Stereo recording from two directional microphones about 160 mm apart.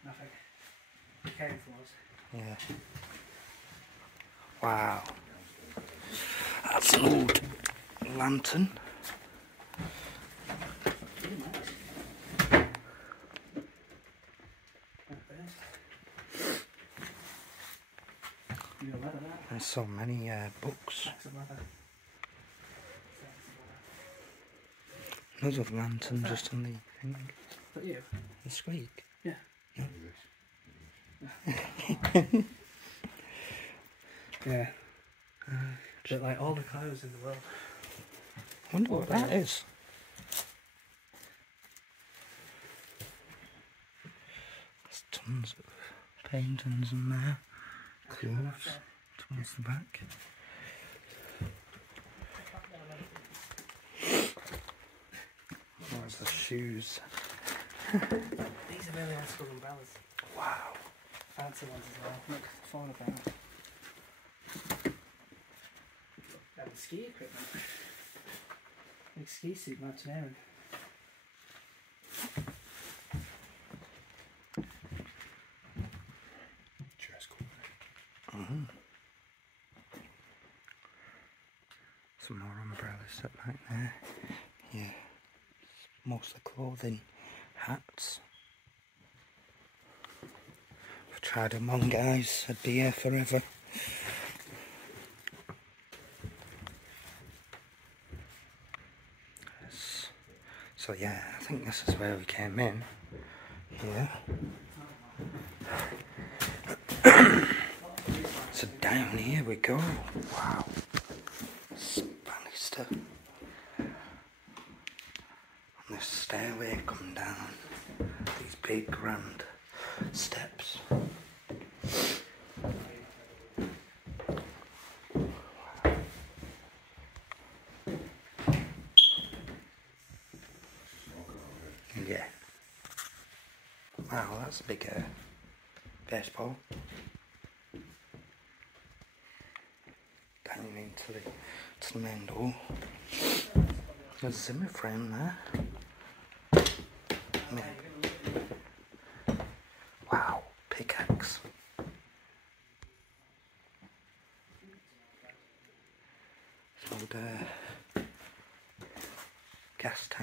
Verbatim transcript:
nothing. It came for us. Yeah. Wow. That's an old lantern. There's so many uh, books. Another lantern just on the thing. Is that you? The squeak? Yeah. Yeah. Yeah. Uh, but like all the clothes in the world. I wonder what that is. There's tons of paintings in there. Clothes towards the back. There's the shoes. These are really old school umbrellas. Wow. Fancy ones as well. Look, falling about. And the ski equipment. Big ski suit mountaineering. Dress code. Mm-hmm. Some more umbrellas up back there. Yeah. Mostly clothing, hats. I've tried them on, guys. I'd be here forever. Yes. So yeah, I think this is where we came in. Yeah. So down here we go. Wow. Spanister. This stairway come down, these big grand steps. Yeah. Wow, that's a big uh, baseball. Down into the, to the main door. There's a Zimmer frame there. Yeah. Wow, pickaxe. Old uh, gas tank.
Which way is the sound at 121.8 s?
25° left (ahead or behind).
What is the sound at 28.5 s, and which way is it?
Speech, 65° left (ahead or behind).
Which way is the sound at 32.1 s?
55° left (ahead or behind).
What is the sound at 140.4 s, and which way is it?
Speech, 15° left (ahead or behind).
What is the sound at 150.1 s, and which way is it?
Whispering, 20° left (ahead or behind).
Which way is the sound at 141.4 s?
25° left (ahead or behind).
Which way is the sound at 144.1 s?
25° left (ahead or behind).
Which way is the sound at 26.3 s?
Centre (ahead or behind).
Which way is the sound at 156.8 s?
30° left (ahead or behind).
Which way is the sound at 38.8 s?
30° left (ahead or behind).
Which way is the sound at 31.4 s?
60° left (ahead or behind).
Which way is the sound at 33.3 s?
55° left (ahead or behind).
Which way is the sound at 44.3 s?
40° left (ahead or behind).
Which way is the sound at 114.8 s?
50° left (ahead or behind).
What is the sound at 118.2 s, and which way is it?
Speech, 15° left (ahead or behind).